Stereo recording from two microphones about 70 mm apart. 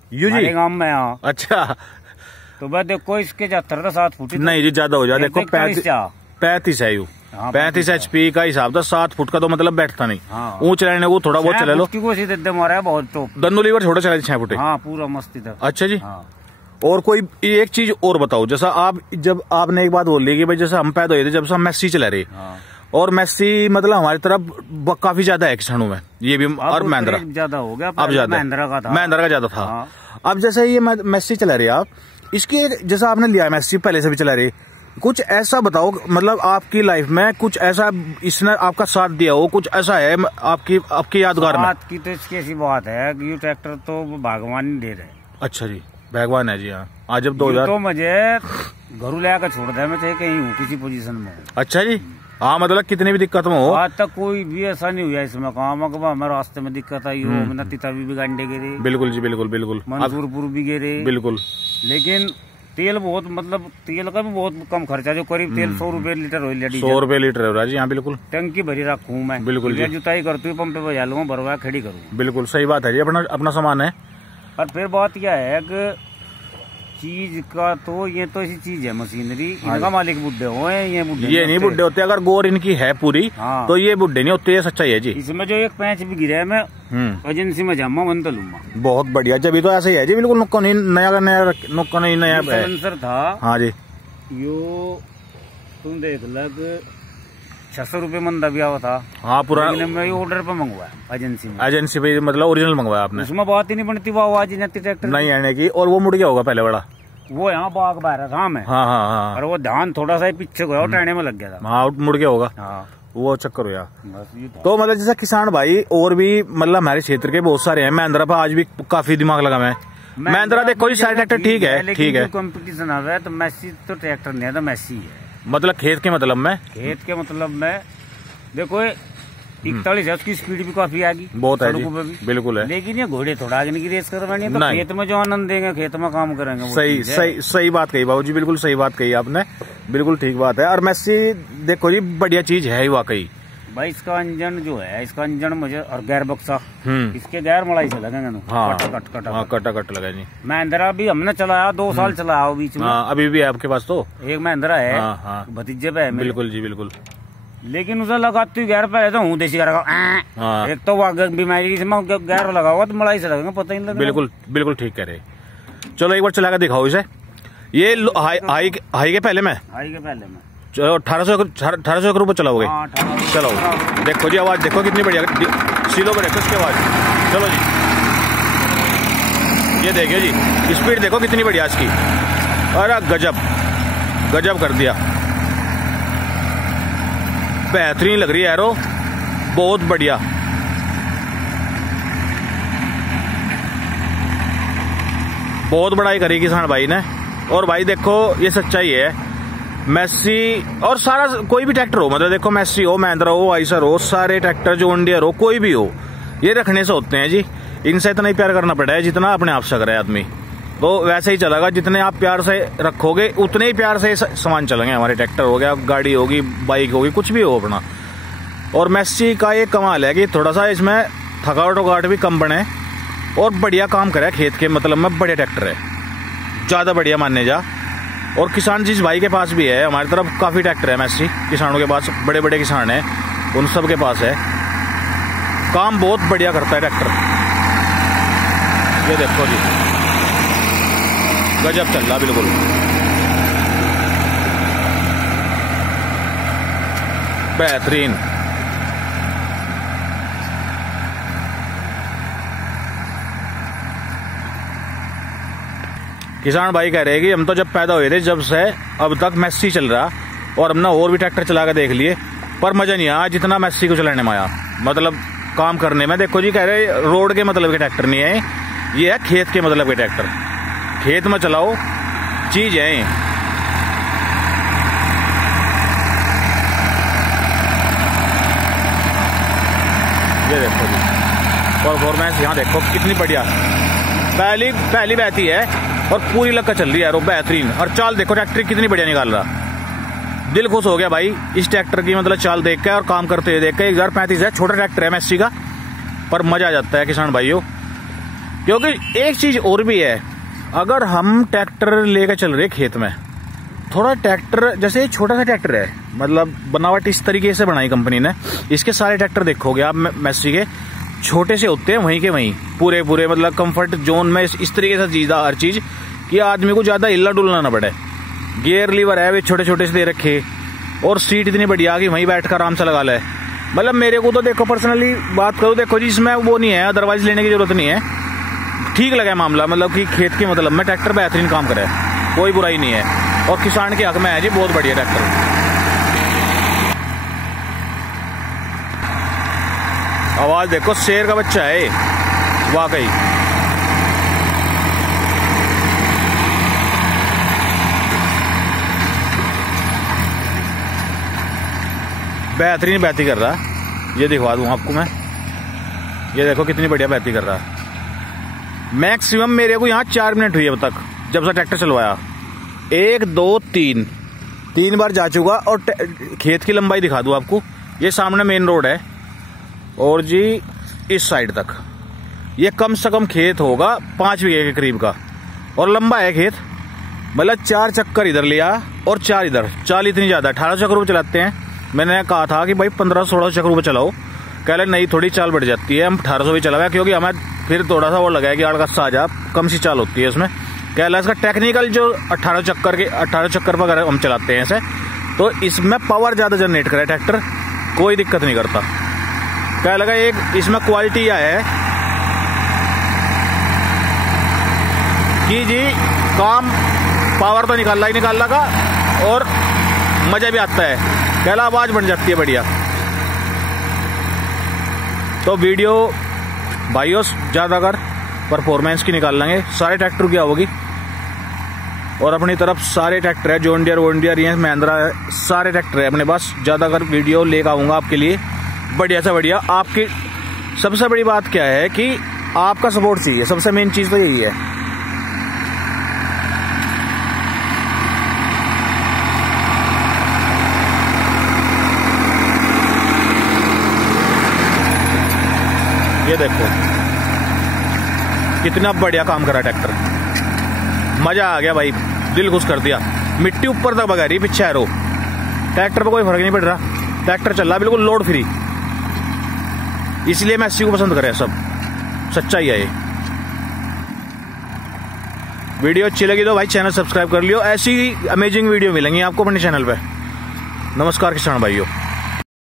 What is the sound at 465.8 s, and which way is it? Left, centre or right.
Speech, centre.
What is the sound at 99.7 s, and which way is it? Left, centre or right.
Speech, left.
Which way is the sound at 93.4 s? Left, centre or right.
Left.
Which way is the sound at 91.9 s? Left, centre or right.
Left.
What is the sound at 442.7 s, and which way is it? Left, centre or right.
Vehicle, right.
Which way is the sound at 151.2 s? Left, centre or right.
Left.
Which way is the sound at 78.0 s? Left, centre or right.
Left.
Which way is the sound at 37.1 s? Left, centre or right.
Left.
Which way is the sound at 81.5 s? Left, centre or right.
Left.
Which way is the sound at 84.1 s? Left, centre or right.
Left.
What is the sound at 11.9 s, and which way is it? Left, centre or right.
Speech, left.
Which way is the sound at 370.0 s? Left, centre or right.
Left.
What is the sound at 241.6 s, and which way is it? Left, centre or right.
Speech, centre.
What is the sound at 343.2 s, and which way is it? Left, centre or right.
Vehicle, centre.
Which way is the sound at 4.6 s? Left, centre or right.
Left.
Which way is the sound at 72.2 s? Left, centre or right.
Left.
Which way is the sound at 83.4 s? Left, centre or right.
Left.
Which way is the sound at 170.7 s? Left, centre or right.
Left.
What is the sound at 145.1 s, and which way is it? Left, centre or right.
Speech, left.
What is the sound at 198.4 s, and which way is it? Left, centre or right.
Speech, left.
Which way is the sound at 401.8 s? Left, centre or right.
Right.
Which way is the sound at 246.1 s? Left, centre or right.
Left.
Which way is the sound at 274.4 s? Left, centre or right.
Right.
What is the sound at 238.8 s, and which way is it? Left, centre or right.
Speech, centre.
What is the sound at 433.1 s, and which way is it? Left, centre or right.
Speech, left.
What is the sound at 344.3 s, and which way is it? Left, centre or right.
Vehicle, left.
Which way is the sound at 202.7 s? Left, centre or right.
Left.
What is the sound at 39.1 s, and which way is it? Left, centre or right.
Speech, centre.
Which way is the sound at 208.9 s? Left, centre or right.
Centre.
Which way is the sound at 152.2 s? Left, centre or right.
Left.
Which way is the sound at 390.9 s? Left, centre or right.
Centre.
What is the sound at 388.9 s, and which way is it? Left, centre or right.
Speech, left.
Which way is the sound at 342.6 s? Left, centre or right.
Centre.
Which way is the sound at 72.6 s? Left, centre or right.
Left.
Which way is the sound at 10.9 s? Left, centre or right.
Centre.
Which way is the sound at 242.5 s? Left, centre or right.
Left.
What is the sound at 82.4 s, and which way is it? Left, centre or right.
Speech, centre.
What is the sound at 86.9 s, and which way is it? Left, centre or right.
A man's voice, left.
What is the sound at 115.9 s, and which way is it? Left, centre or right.
Speech, left.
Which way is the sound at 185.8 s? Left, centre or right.
Left.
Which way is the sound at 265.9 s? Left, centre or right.
Centre.